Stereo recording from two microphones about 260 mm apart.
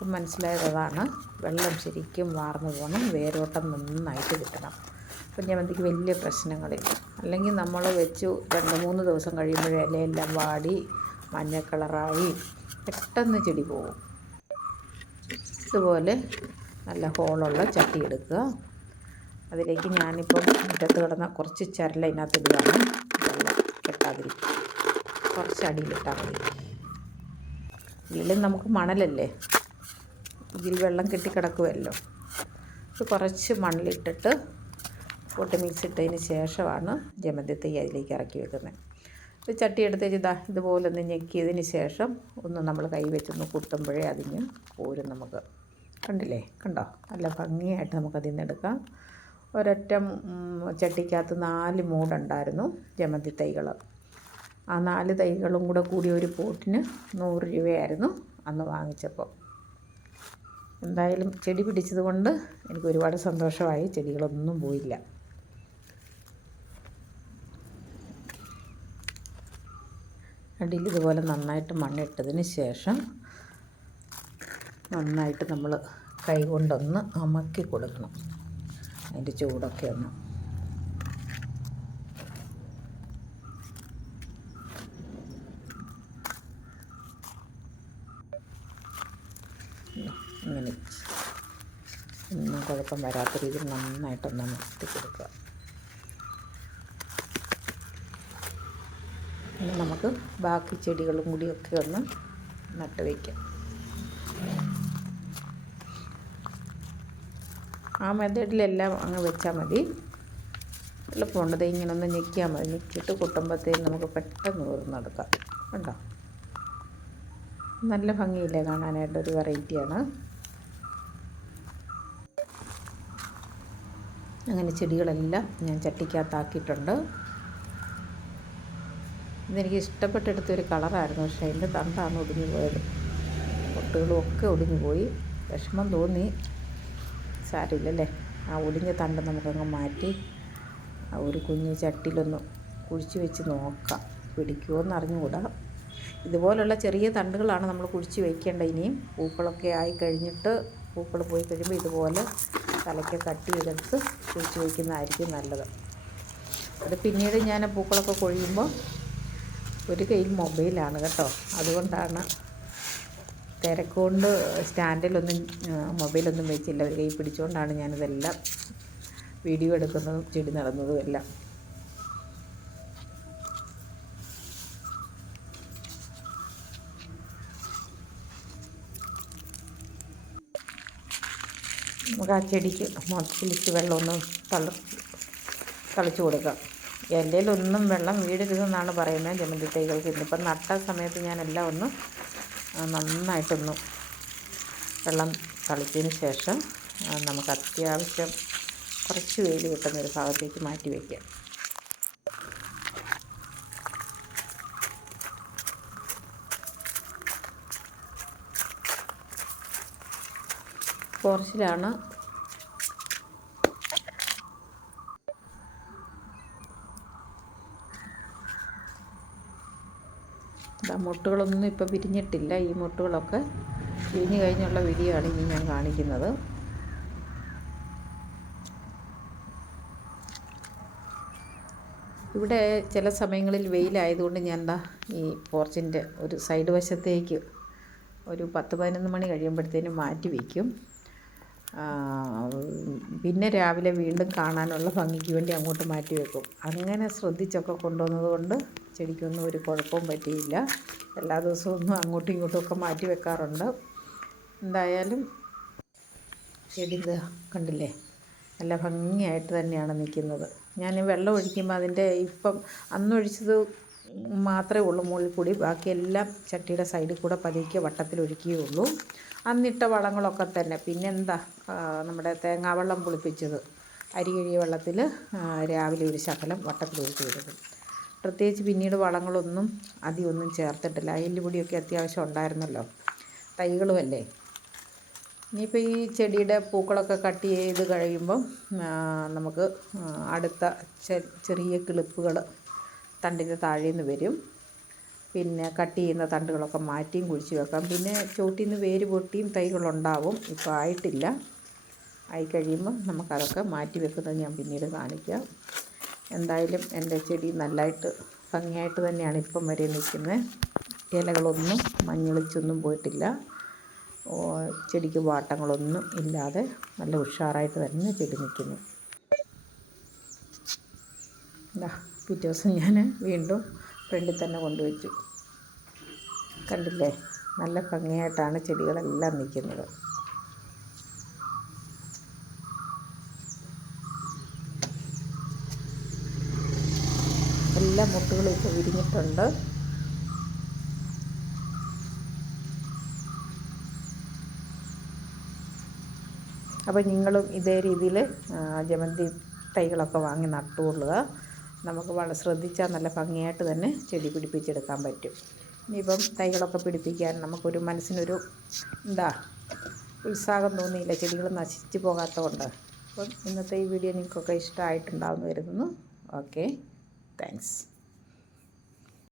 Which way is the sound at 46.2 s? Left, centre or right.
Centre.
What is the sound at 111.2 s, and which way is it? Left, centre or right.
Speech, centre.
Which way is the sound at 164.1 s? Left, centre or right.
Centre.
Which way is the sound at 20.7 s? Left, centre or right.
Centre.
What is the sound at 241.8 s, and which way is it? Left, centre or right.
Speech, centre.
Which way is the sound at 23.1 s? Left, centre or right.
Centre.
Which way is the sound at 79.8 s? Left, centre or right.
Centre.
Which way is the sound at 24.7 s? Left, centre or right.
Centre.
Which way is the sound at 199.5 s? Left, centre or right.
Centre.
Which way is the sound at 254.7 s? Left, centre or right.
Centre.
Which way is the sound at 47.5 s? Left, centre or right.
Centre.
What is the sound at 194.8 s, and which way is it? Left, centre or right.
Speech, centre.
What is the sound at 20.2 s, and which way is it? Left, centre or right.
Speech, centre.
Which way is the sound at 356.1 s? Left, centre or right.
Centre.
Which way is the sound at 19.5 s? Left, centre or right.
Centre.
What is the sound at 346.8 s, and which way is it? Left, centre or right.
Speech, centre.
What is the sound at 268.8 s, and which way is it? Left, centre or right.
Speech, centre.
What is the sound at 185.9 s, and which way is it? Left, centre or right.
Speech, centre.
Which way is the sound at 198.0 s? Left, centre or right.
Centre.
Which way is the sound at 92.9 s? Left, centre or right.
Centre.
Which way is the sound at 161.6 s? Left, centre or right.
Centre.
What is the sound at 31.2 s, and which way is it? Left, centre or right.
Speech, centre.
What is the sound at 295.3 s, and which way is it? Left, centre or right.
Speech, centre.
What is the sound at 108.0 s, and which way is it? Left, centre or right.
Speech, centre.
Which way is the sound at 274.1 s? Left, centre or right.
Centre.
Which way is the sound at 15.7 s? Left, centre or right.
Centre.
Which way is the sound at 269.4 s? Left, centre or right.
Centre.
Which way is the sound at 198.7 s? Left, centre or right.
Centre.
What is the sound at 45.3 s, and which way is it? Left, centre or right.
Speech, centre.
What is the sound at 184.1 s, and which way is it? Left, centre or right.
Speech, centre.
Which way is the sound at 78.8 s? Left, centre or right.
Centre.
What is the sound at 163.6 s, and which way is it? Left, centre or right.
Speech, centre.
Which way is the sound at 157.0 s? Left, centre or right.
Centre.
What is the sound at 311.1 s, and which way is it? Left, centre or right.
Speech, centre.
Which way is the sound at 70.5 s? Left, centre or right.
Centre.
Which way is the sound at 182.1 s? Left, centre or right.
Centre.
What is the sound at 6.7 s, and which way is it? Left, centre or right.
Speech, right.